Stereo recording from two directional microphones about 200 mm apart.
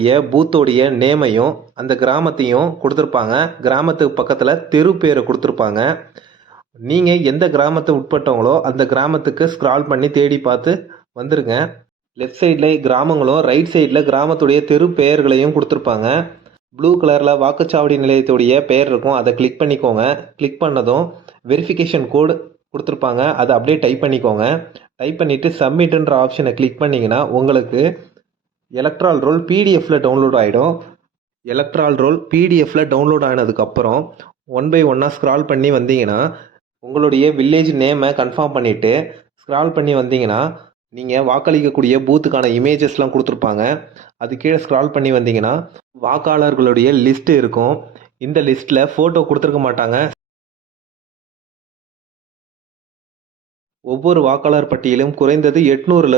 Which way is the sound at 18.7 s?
30° right (ahead or behind).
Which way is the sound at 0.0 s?
25° right (ahead or behind).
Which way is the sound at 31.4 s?
45° right (ahead or behind).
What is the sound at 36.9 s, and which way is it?
Speech, 30° right (ahead or behind).